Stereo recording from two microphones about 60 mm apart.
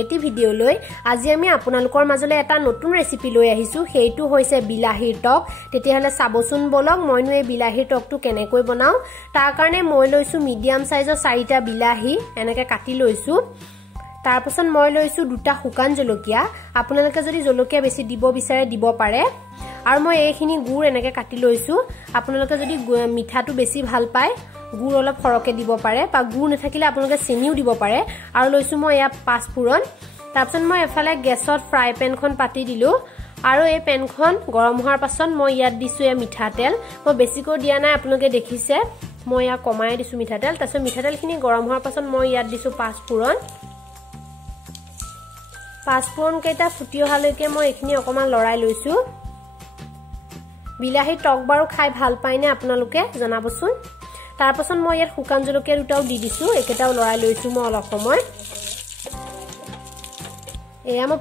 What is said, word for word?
এটি ভিডিও লৈ আজি আমি আপোনালোকৰ মাজলৈ এটা নতুন ৰেচিপি লৈ আহিছো সেইটো হৈছে বিলাহীৰ টক তেতিয়াহলে সাবসুন বলক মইনো এই বিলাহীৰ টকটো কেনেকৈ বনাও তাৰ কাৰণে মই লৈছো মিডিয়াম সাইজৰ চাৰিটা বিলাহী এনেকৈ কাটি লৈছো তাৰপছন মই লৈছো দুটা শুকান জলকীয়া আপোনালোকে যদি জলকীয়া বেছি দিব বিচাৰে দিব পাৰে আৰু মই এইখিনি গুড় এনেকৈ কাটি লৈছো আপোনালোকে যদি মিঠাটো বেছি ভাল পায় গুড় অলপ খৰকে দিব পাৰে বা গুড় নাথাকিলে আপোনালোকে চেনিও দিব পাৰে আৰু লৈছো মই ইয়া পাঁচ ফুৰণ তাৰপছন মই এফালে গেছত ফ্ৰাই পেনখন পাতি দিলো আৰু এই পেনখন গৰম হোৱাৰ পাছত মই ইয়াত দিছো এ মিঠাতেল মই বেছিকৈ দিয়া নাই আপোনালোকে দেখিছে মই ইয়া কমাই দিছো মিঠাতেল তাৰছত মিঠাতেলখিনি গৰম হোৱাৰ পাছত মই ইয়াত দিছো পাঁচ ফুৰণ পাঁচ ফুৰণ কেইটা ফুটি অহালৈকে মই এইখিনি অকমান লৰাই লৈছো বিলাহী টক বাৰো খাই ভাল পাইনে আপোনালোকে জনাবচোন তাৰপছন মই ইয়াত শুকান জলকীয়া দুটাও দি দিছো একেটাও লৰাই লৈছো মই অলপ সময় এয়া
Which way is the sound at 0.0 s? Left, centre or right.
Left.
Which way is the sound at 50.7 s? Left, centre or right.
Left.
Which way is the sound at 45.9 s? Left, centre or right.
Left.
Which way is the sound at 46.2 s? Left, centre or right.
Left.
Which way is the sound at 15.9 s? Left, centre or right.
Left.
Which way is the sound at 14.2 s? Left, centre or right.
Left.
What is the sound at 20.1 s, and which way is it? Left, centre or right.
Speech, left.